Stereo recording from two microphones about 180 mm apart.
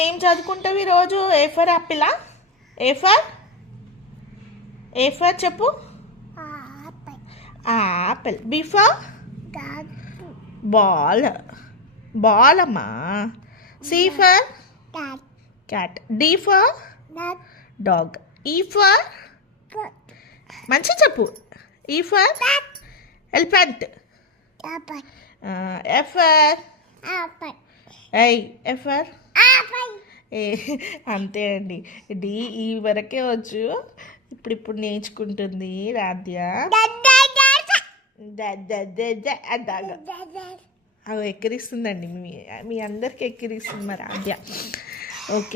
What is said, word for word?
ఏం చదువుకుంటావు ఈరోజు? A for యాపిలా? A for A for చెప్పు. Apple. B for ball. Ball అమ్మా. C for cat. D for dog. ఈ for మంచి చెప్పు. ఈ for elephant. F for I. F for a. అంతే అండి. డి ఈ వరకే వచ్చు. ఇప్పుడు ఇప్పుడు నేర్చుకుంటుంది రాధ్య. అదాగా అవి ఎక్కిరిస్తుందండి. మీ మీ అందరికి ఎక్కిరిస్తుంది మా రాధ్య. ఓకే.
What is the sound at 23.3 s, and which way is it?
Speech, 55° left (ahead or behind).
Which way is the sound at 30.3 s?
55° left (ahead or behind).